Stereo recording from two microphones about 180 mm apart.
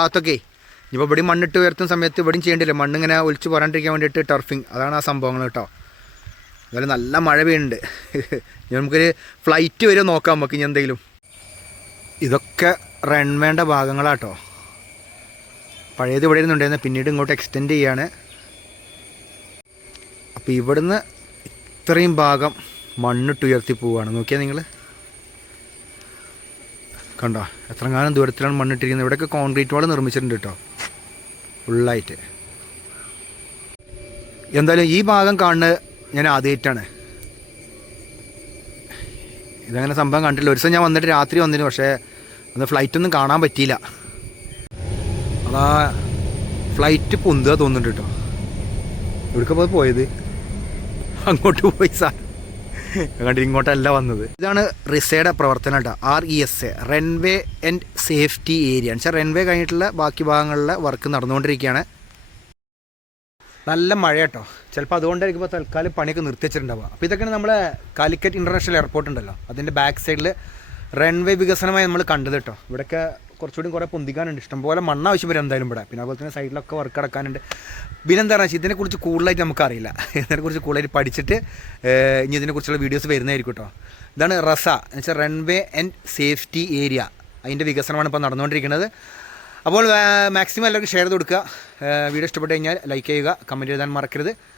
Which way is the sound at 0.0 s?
Centre (ahead or behind).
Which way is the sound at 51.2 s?
Centre (ahead or behind).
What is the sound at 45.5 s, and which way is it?
Speech, 5° left (ahead or behind).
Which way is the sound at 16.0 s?
Centre (ahead or behind).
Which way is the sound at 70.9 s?
10° left (ahead or behind).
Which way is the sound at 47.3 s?
5° left (ahead or behind).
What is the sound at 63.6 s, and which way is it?
Speech, 10° left (ahead or behind).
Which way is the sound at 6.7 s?
Centre (ahead or behind).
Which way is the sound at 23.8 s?
5° left (ahead or behind).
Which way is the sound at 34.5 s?
Centre (ahead or behind).